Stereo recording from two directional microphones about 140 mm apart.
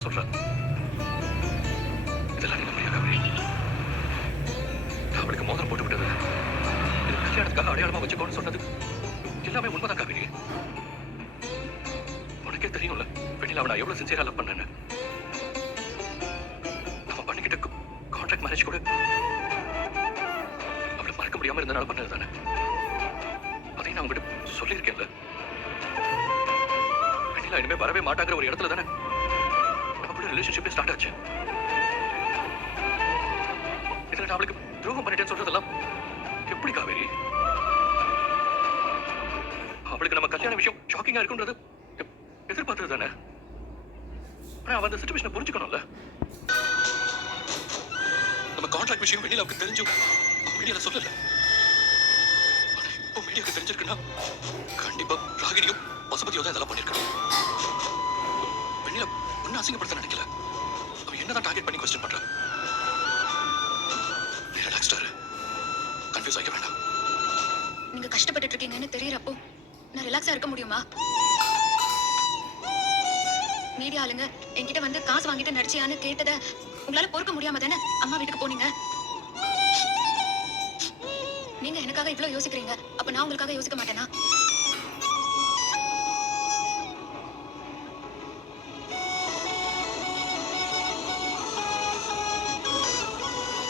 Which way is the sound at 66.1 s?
50° left (ahead or behind).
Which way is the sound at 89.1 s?
50° left (ahead or behind).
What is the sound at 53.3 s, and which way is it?
Speech, 50° left (ahead or behind).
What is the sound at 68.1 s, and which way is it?
Music, 50° left (ahead or behind).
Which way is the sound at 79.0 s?
50° left (ahead or behind).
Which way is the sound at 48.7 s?
50° left (ahead or behind).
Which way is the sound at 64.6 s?
50° left (ahead or behind).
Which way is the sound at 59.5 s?
50° left (ahead or behind).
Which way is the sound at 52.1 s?
50° left (ahead or behind).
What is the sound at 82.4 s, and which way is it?
A woman's voice, 50° left (ahead or behind).